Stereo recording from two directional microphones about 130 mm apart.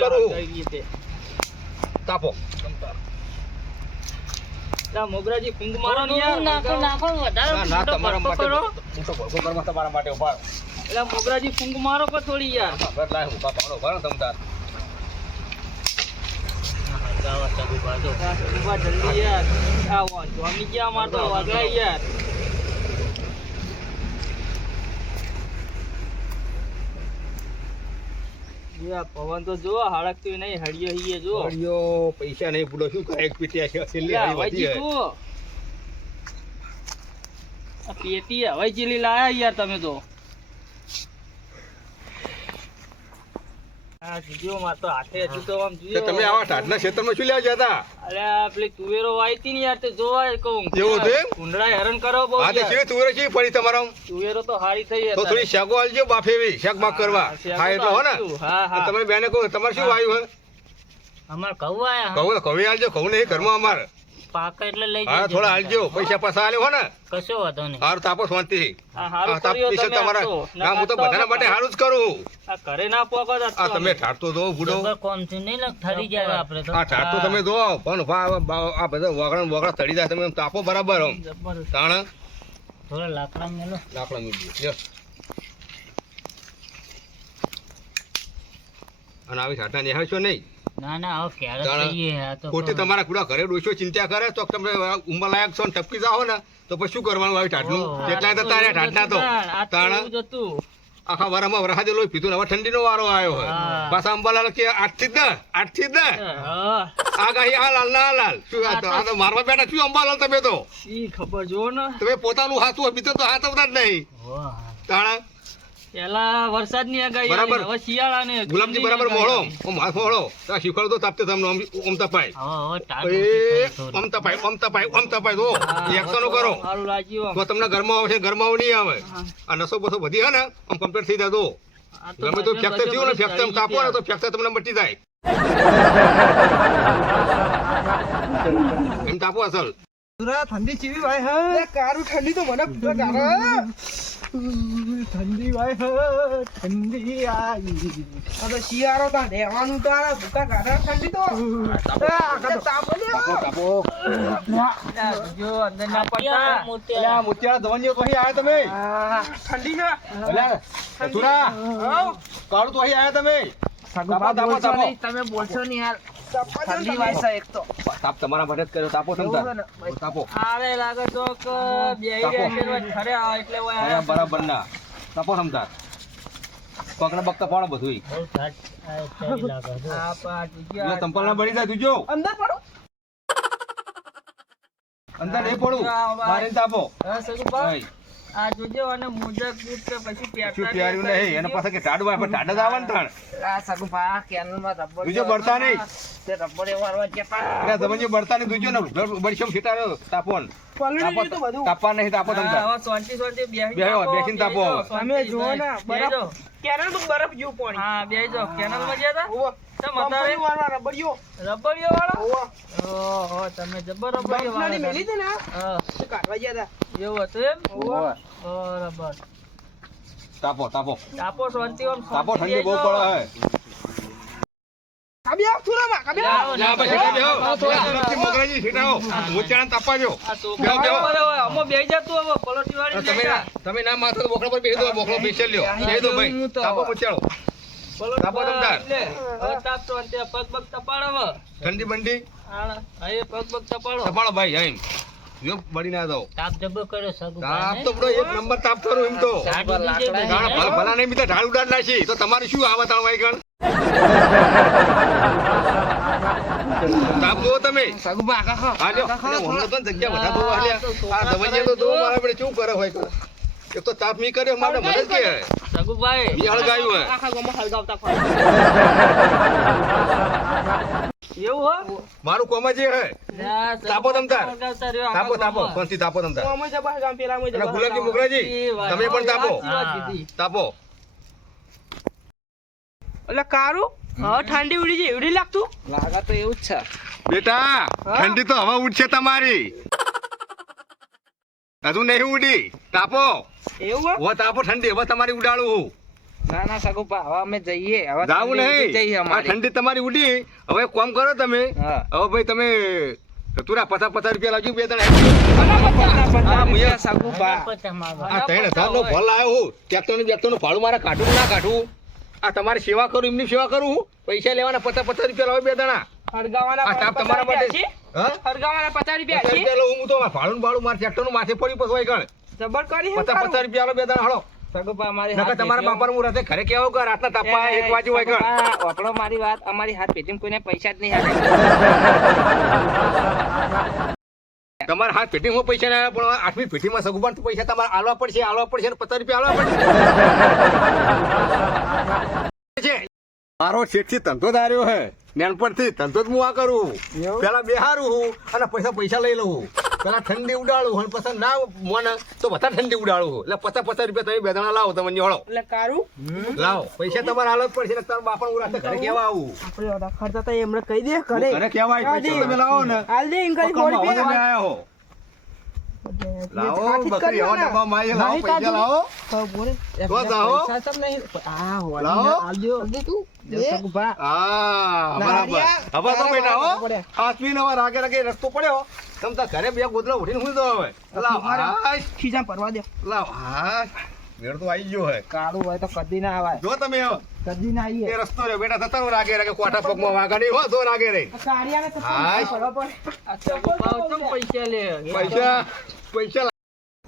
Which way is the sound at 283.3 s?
30° left (ahead or behind).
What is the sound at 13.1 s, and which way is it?
Speech, 25° left (ahead or behind).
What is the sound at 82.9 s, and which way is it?
Speech, 10° left (ahead or behind).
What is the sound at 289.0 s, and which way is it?
A man's voice, 5° right (ahead or behind).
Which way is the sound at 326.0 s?
20° left (ahead or behind).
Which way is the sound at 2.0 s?
20° left (ahead or behind).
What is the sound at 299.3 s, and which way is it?
Speech, 10° left (ahead or behind).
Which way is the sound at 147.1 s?
Centre (ahead or behind).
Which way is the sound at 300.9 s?
15° left (ahead or behind).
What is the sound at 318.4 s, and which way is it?
Speech, 10° left (ahead or behind).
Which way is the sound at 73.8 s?
25° left (ahead or behind).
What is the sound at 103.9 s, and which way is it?
A man's voice, 40° left (ahead or behind).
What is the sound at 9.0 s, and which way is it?
Speech, 25° left (ahead or behind).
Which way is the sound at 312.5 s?
5° left (ahead or behind).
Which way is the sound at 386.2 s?
5° left (ahead or behind).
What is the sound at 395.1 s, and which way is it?
Speech, 35° left (ahead or behind).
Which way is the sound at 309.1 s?
85° left.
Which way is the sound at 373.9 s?
5° left (ahead or behind).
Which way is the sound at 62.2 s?
20° left (ahead or behind).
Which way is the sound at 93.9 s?
45° left (ahead or behind).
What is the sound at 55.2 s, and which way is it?
A man's voice, 35° left (ahead or behind).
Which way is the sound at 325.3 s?
30° left (ahead or behind).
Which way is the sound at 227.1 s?
30° left (ahead or behind).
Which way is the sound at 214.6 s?
10° right (ahead or behind).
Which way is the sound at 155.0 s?
25° left (ahead or behind).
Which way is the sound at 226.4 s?
20° left (ahead or behind).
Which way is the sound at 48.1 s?
10° right (ahead or behind).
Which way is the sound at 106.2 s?
10° right (ahead or behind).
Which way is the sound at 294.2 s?
20° left (ahead or behind).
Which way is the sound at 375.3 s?
90° left.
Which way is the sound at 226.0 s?
Centre (ahead or behind).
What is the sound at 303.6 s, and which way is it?
Speech, 10° left (ahead or behind).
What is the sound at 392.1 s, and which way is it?
Speech, 35° left (ahead or behind).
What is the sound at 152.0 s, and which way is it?
Speech, centre (ahead or behind).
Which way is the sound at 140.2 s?
Centre (ahead or behind).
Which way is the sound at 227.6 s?
15° left (ahead or behind).